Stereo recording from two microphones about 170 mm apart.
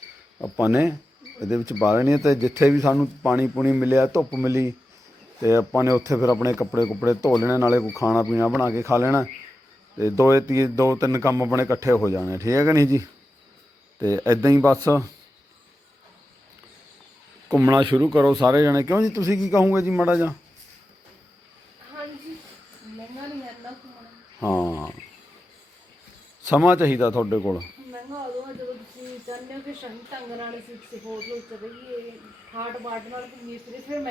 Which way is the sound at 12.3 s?
20° right (ahead or behind).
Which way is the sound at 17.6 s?
25° right (ahead or behind).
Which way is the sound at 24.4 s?
10° left (ahead or behind).